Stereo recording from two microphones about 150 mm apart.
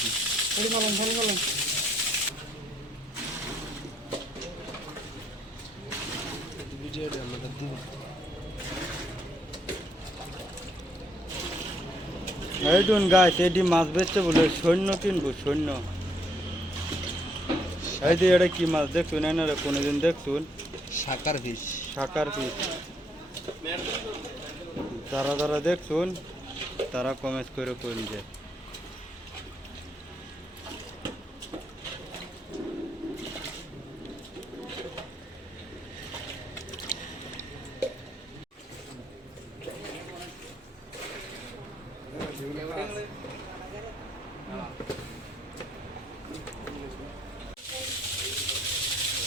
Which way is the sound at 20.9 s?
55° left (ahead or behind).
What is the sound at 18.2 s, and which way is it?
Speech, 5° left (ahead or behind).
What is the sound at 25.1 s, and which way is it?
Speech, 10° right (ahead or behind).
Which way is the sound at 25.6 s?
5° left (ahead or behind).